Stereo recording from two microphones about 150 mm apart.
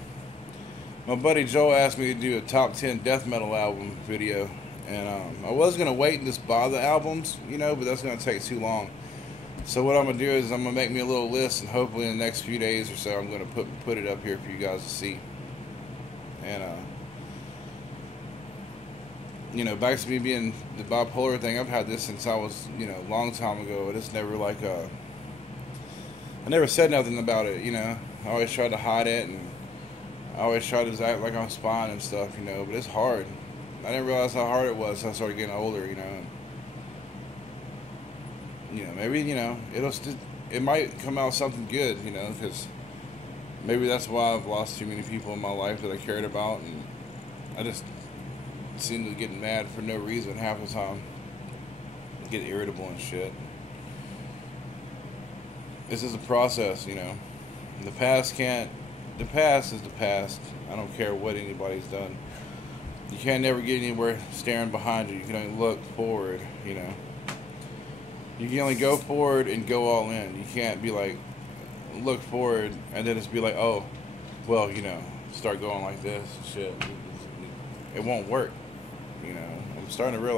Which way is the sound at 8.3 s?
30° left (ahead or behind).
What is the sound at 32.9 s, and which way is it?
Speech, 20° left (ahead or behind).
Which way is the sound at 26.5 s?
20° left (ahead or behind).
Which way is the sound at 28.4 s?
40° left (ahead or behind).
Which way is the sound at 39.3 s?
20° left (ahead or behind).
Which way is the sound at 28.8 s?
20° left (ahead or behind).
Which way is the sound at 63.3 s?
25° left (ahead or behind).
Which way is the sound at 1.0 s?
20° left (ahead or behind).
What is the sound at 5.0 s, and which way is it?
Speech, 25° left (ahead or behind).